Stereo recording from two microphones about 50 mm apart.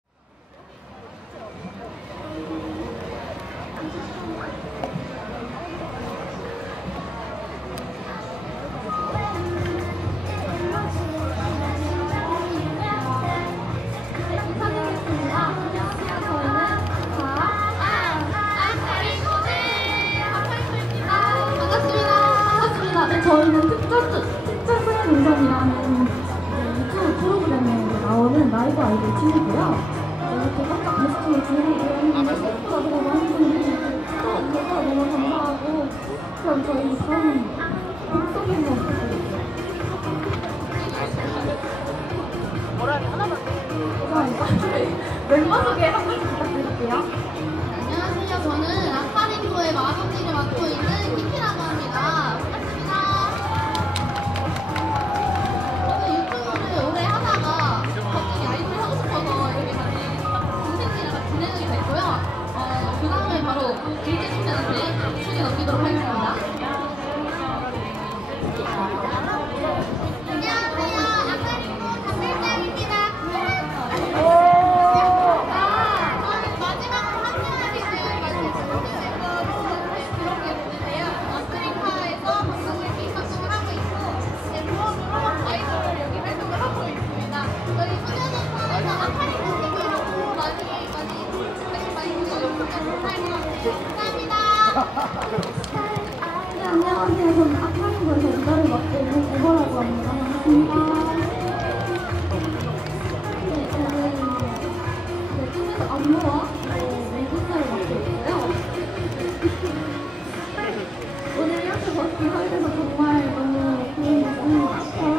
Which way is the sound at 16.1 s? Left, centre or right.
Centre.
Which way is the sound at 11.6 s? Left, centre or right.
Right.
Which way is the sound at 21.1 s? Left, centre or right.
Centre.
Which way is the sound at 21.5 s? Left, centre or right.
Centre.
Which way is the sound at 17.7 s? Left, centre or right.
Centre.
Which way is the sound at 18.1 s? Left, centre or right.
Centre.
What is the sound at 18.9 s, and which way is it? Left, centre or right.
Music, centre.